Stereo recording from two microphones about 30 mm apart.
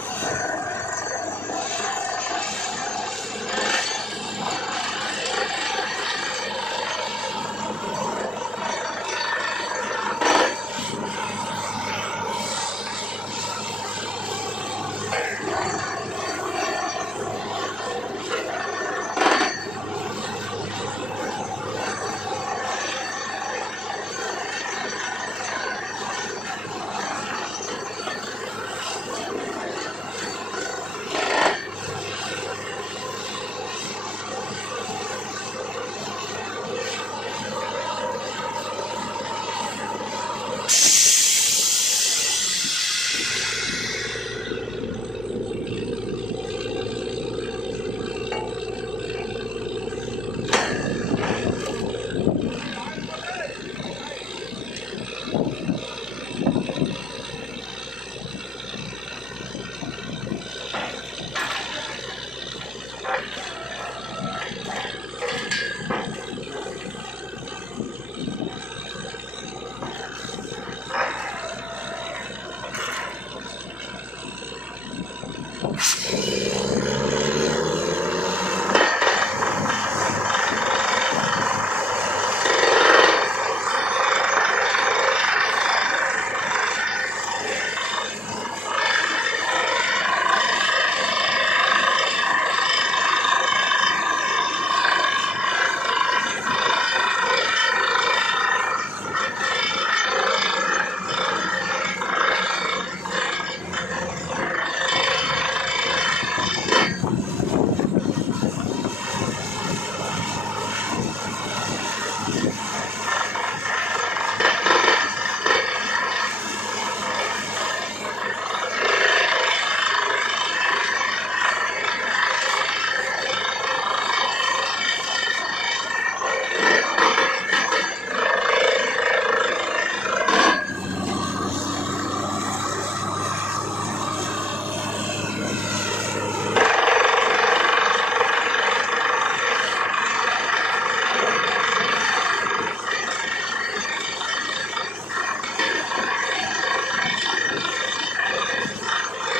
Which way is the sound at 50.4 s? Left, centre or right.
Centre.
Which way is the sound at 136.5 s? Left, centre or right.
Right.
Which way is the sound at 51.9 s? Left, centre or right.
Right.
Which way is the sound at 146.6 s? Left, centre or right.
Right.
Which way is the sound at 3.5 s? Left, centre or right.
Centre.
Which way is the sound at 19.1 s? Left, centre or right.
Centre.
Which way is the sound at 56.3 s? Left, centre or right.
Right.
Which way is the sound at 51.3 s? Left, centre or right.
Right.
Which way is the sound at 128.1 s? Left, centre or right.
Right.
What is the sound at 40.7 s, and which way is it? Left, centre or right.
Hiss, centre.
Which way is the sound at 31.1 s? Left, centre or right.
Centre.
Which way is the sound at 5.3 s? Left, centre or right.
Centre.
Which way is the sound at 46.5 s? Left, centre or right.
Right.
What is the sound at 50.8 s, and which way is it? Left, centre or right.
Vehicle, right.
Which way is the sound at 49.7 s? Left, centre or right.
Right.